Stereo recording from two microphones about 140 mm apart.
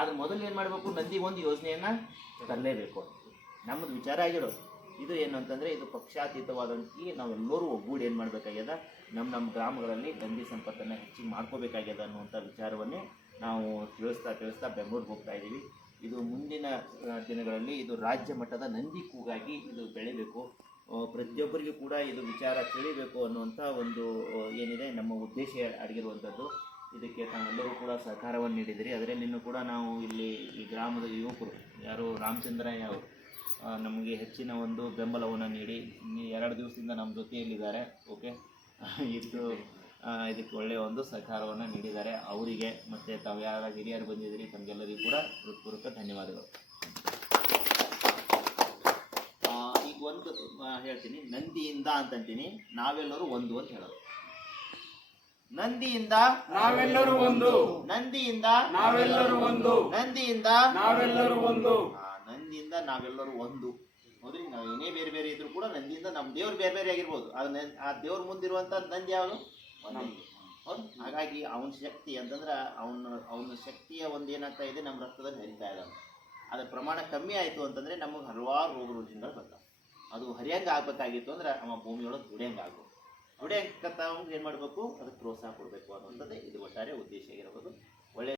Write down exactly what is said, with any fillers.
ಅದು ಮೊದಲು ಏನು ಮಾಡಬೇಕು, ನಂದಿಗೆ ಒಂದು ಯೋಜನೆಯನ್ನು ತರಲೇಬೇಕು. ನಮ್ಮದು ವಿಚಾರ ಆಗಿರೋದು ಇದು ಏನು ಅಂತಂದರೆ, ಇದು ಪಕ್ಷಾತೀತವಾದಂಥ ನಾವೆಲ್ಲರೂ ಒಗ್ಗೂಡಿ ಏನು ಮಾಡಬೇಕಾಗ್ಯದ, ನಮ್ಮ ನಮ್ಮ ಗ್ರಾಮಗಳಲ್ಲಿ ನಂದಿ ಸಂಪತ್ತನ್ನು ಹೆಚ್ಚಿಗೆ ಮಾಡ್ಕೋಬೇಕಾಗ್ಯದ ಅನ್ನುವಂಥ ವಿಚಾರವನ್ನೇ ನಾವು ತಿಳಿಸ್ತಾ ತಿಳಿಸ್ತಾ ಬೆಂಗಳೂರಿಗೆ ಹೋಗ್ತಾ ಇದ್ದೀವಿ. ಇದು ಮುಂದಿನ ದಿನಗಳಲ್ಲಿ ಇದು ರಾಜ್ಯ ಮಟ್ಟದ ನಂದಿ ಕೂಗಾಗಿ ಇದು ಬೆಳಿಬೇಕು, ಪ್ರತಿಯೊಬ್ಬರಿಗೂ ಕೂಡ ಇದು ವಿಚಾರ ತಿಳಿಬೇಕು ಅನ್ನುವಂಥ ಒಂದು ಏನಿದೆ ನಮ್ಮ ಉದ್ದೇಶ ಅಡಗಿರುವಂಥದ್ದು. ಇದಕ್ಕೆ ತಾವೆಲ್ಲರೂ ಕೂಡ ಸಹಕಾರವನ್ನು ನೀಡಿದಿರಿ. ಅದರಲ್ಲಿನೂ ಕೂಡ ನಾವು ಇಲ್ಲಿ ಈ ಗ್ರಾಮದ ಯುವಕರು ಯಾರು ರಾಮಚಂದ್ರಯ್ಯ ಅವರು ನಮಗೆ ಹೆಚ್ಚಿನ ಒಂದು ಬೆಂಬಲವನ್ನು ನೀಡಿ ಎರಡು ದಿವಸದಿಂದ ನಮ್ಮ ಜೊತೆಯಲ್ಲಿದ್ದಾರೆ. ಓಕೆ, ಇದು ಇದಕ್ಕೆ ಒಳ್ಳೆಯ ಒಂದು ಸಹಕಾರವನ್ನು ನೀಡಿದ್ದಾರೆ. ಅವರಿಗೆ ಮತ್ತು ತಾವು ಯಾರ ಹಿರಿಯರು ಬಂದಿದ್ದೀರಿ ತಮಗೆಲ್ಲರಿಗೂ ಕೂಡ ಹೃತ್ಪೂರ್ವಕ ಧನ್ಯವಾದಗಳು. ಈಗ ಒಂದು ಹೇಳ್ತೀನಿ, ನಂದಿಯಿಂದ ಅಂತಂತೀನಿ, ನಾವೆಲ್ಲರೂ ಒಂದು ಅಂತ ಹೇಳೋದು. ನಂದಿಯಿಂದ ನಾವೆಲ್ಲರೂ ಒಂದು, ನಂದಿಯಿಂದ ನಾವೆಲ್ಲರೂ ಒಂದು, ನಂದಿಯಿಂದ ನಾವೆಲ್ಲರೂ ಒಂದು, ನಂದಿಯಿಂದ ನಾವೆಲ್ಲರೂ ಒಂದು. ಹೌದ್ರಿ, ನಾವು ಏನೇ ಬೇರೆ ಬೇರೆ ಇದ್ರು ಕೂಡ ನಂದಿಯಿಂದ ನಮ್ಮ ದೇವ್ರು ಬೇರೆ ಬೇರೆ ಆಗಿರ್ಬೋದು, ಅದು ಆ ದೇವ್ರ ಮುಂದಿರುವಂಥ ನಂದಿ ಯಾವುದು ಒಂದೇ. ಹೌದು, ಹಾಗಾಗಿ ಅವನ ಶಕ್ತಿ ಅಂತಂದ್ರೆ ಅವನ ಅವನ ಶಕ್ತಿಯ ಒಂದು ಏನಾಗ್ತಾ ಇದೆ, ನಮ್ಮ ರಕ್ತದಲ್ಲಿ ಹರಿತಾ ಇದೆ. ಅದರ ಪ್ರಮಾಣ ಕಮ್ಮಿ ಆಯಿತು ಅಂತಂದರೆ ನಮಗೆ ಹಲವಾರು ರೋಗ ರುಜಿನಗಳು ಬರ್ತಾವೆ. ಅದು ಹರಿಯಂಗೆ ಆಗ್ಬೇಕಾಗಿತ್ತು ಅಂದ್ರೆ ಅವ ಭೂಮಿಯೊಳಗೆ ದುಡಿಯಂಗೆ ಆಗ್ಬೋದು. ದುಡಿಯಂಗೆ ಏನು ಮಾಡಬೇಕು, ಅದಕ್ಕೆ ಪ್ರೋತ್ಸಾಹ ಕೊಡಬೇಕು ಅನ್ನುವಂಥದ್ದೇ ಇದು ಒಟ್ಟಾರೆ ಉದ್ದೇಶ ಆಗಿರಬಹುದು. ಒಳ್ಳೆಯ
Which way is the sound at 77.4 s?
Centre (ahead or behind).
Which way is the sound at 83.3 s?
Centre (ahead or behind).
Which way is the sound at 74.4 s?
30° right (ahead or behind).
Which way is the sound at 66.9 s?
Centre (ahead or behind).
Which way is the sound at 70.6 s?
Centre (ahead or behind).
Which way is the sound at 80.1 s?
Centre (ahead or behind).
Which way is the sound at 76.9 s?
30° right (ahead or behind).